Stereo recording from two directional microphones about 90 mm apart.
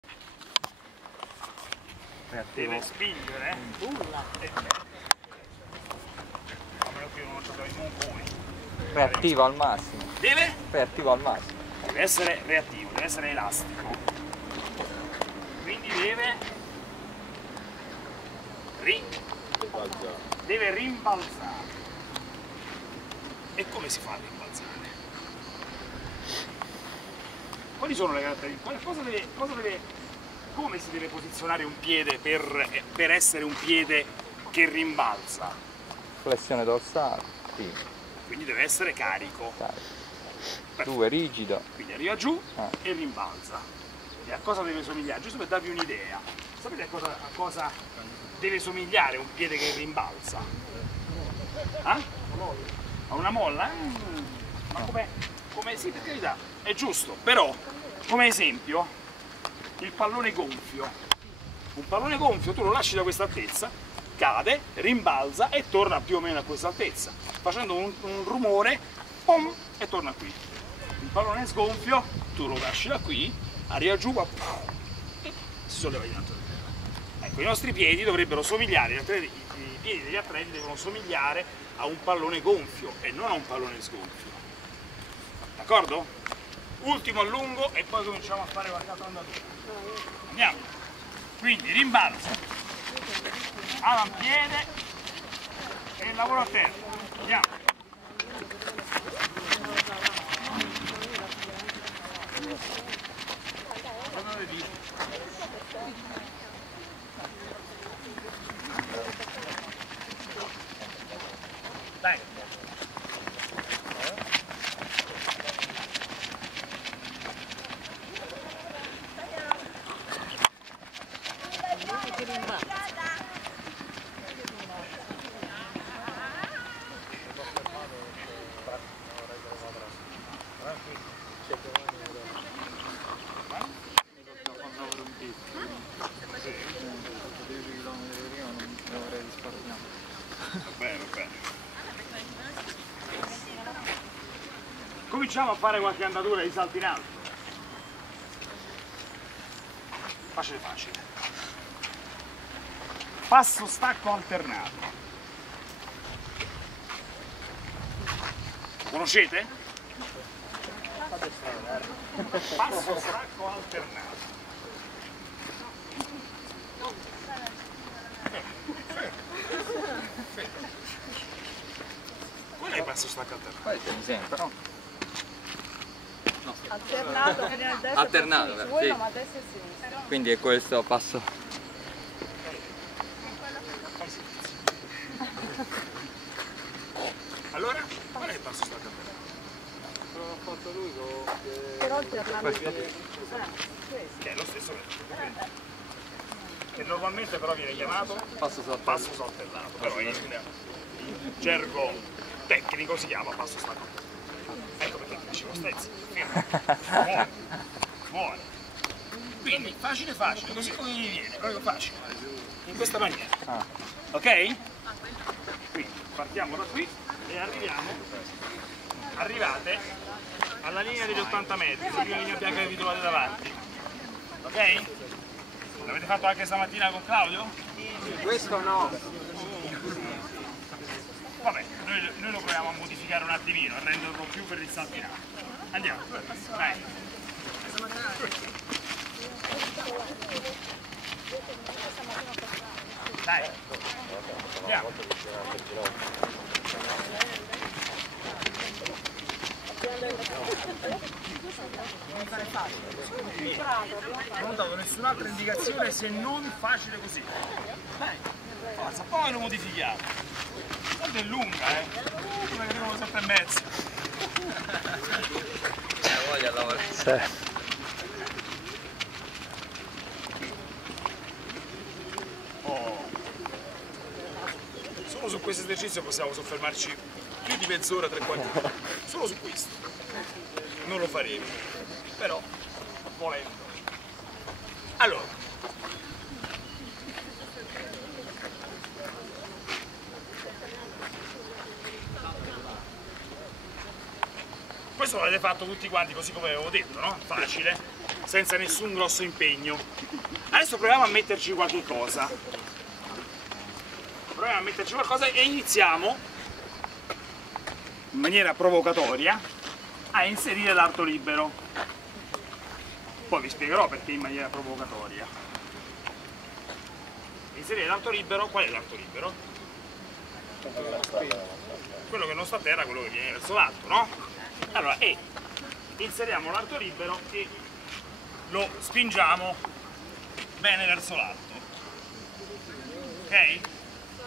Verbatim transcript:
Deve spingere, eh? Urla! A meno che non so i monconi. Reattivo al massimo. Deve? Reattivo al massimo. Deve essere reattivo, deve essere elastico. Quindi deve ri... deve rimbalzare. E come si fa a rimbalzare? Quali sono le caratteristiche? Cosa deve, cosa deve, come si deve posizionare un piede per, per essere un piede che rimbalza? Flessione dorsale. Sì. Quindi deve essere carico. Carico. Giù è rigido. Quindi arriva giù ah. e rimbalza. E a cosa deve somigliare? Giusto per darvi un'idea. Sapete a cosa, a cosa deve somigliare un piede che rimbalza? Eh? A una molla? Mm. Ma come, come sì, per carità, è giusto. Però, come esempio, il pallone gonfio. Un pallone gonfio tu lo lasci da questa altezza, cade, rimbalza e torna più o meno a questa altezza, facendo un, un rumore, pom, e torna qui. Il pallone sgonfio, tu lo lasci da qui, arriva giù, pom, e si solleva di tanto. Ecco, i nostri piedi dovrebbero somigliare, i piedi degli atleti devono somigliare a un pallone gonfio e non a un pallone sgonfio. D'accordo? Ultimo allungo e poi cominciamo a fare qualche altra andatura. Andiamo. Quindi rimbalzo, avampiede e lavoro a terra. Andiamo. Dai. Cominciamo a fare qualche andatura di salto in alto. Facile facile. Passo stacco alternato. Conoscete? Passo stacco alternato. Qual è il passo stacco alternato? Questo mi sembra, no? No. Alternato, destra, alternato per quello, sì. Ma destra e sinistra. Quindi è questo passo. Allora, qual è il passo stato? L'ha fatto lui che... Però alternando che... che è lo stesso che normalmente però viene chiamato passo saltellato, passo saltellato. Però in, in gergo tecnico si chiama passo staccato. Ecco perché ti dicevo stezzi, buono, buono. Quindi facile facile, così come mi viene, proprio facile, in questa maniera. Ah. Ok? Quindi partiamo da qui e arriviamo, arrivate alla linea degli ottanta metri, la prima linea bianca che vi trovate davanti. Ok? L'avete fatto anche stamattina con Claudio? Questo no. Vabbè, noi, noi lo proviamo a modificare un attimino, a renderlo più per il salto in alto. Andiamo, dai. Dai, andiamo. Non ho dato nessun'altra indicazione se non facile così. Dai, forza, poi lo modifichiamo. Tanto è lunga, eh? Come che devo sempre e mezzo. Eh, voglia lavorare. Sì. Solo su questo esercizio possiamo soffermarci più di mezz'ora, tre quarti d'ora. Solo su questo. Non lo faremo, però volendo. Allora, questo l'avete fatto tutti quanti così come avevo detto, no? Facile, senza nessun grosso impegno. Adesso proviamo a metterci qualche cosa. Proviamo a metterci qualcosa e iniziamo in maniera provocatoria a inserire l'arto libero. Poi vi spiegherò perché in maniera provocatoria. Inserire l'arto libero, qual è l'arto libero? Quello che non sta a terra, quello che viene verso l'alto, no? Allora, e inseriamo l'arto libero e lo spingiamo bene verso l'alto. Ok?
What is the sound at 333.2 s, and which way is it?
Speech, centre (ahead or behind).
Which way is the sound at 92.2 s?
10° left (ahead or behind).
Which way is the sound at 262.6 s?
15° left (ahead or behind).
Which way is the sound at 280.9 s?
Centre (ahead or behind).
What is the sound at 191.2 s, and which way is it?
Music, 35° right (ahead or behind).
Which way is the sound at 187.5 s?
Centre (ahead or behind).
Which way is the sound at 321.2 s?
40° left (ahead or behind).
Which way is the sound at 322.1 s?
5° right (ahead or behind).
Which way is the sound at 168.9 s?
15° left (ahead or behind).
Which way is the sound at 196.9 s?
20° left (ahead or behind).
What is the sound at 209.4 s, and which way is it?
Speech, centre (ahead or behind).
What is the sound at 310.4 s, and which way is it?
Speech, 5° right (ahead or behind).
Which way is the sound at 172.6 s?
Centre (ahead or behind).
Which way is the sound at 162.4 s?
Centre (ahead or behind).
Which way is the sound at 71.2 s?
Centre (ahead or behind).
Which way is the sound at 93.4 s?
Centre (ahead or behind).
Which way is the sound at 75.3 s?
Centre (ahead or behind).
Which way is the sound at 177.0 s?
30° left (ahead or behind).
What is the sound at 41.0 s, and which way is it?
Speech, 25° left (ahead or behind).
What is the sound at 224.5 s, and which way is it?
Speech, centre (ahead or behind).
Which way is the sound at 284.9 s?
15° left (ahead or behind).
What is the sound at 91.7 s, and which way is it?
Speech, 10° right (ahead or behind).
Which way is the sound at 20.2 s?
Centre (ahead or behind).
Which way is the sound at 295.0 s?
Centre (ahead or behind).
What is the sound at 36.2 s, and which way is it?
Speech, 25° left (ahead or behind).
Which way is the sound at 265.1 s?
15° left (ahead or behind).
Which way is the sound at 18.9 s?
Centre (ahead or behind).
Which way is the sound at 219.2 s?
5° right (ahead or behind).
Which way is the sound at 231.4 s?
15° right (ahead or behind).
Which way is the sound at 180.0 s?
20° right (ahead or behind).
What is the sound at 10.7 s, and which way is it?
Speech, 30° left (ahead or behind).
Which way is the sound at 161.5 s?
25° left (ahead or behind).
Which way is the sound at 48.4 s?
5° left (ahead or behind).